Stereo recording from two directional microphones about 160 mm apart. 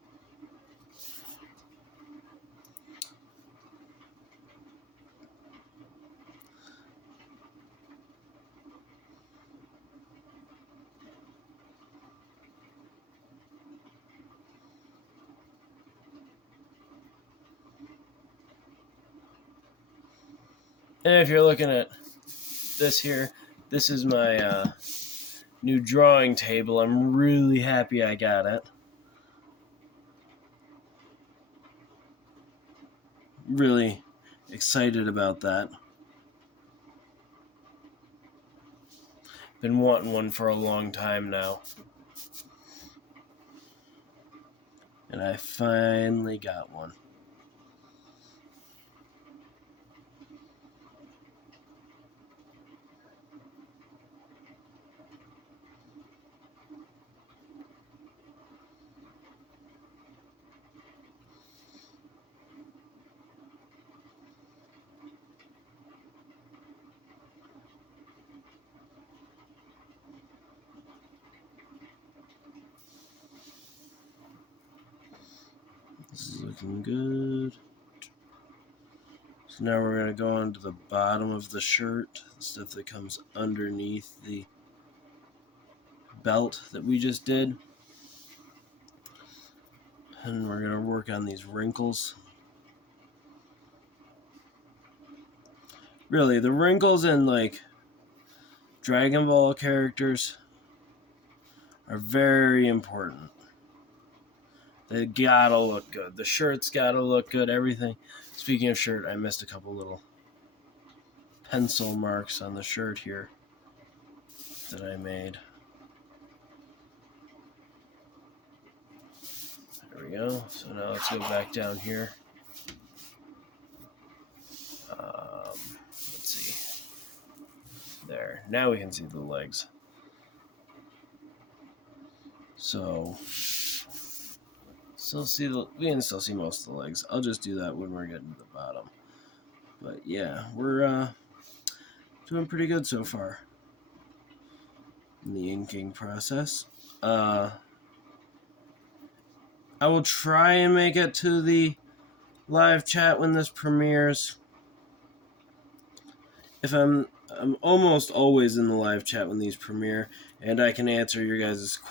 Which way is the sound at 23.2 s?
85° left.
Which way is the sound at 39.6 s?
90° left.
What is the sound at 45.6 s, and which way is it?
Speech, 90° left.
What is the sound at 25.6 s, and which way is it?
Speech, 90° left.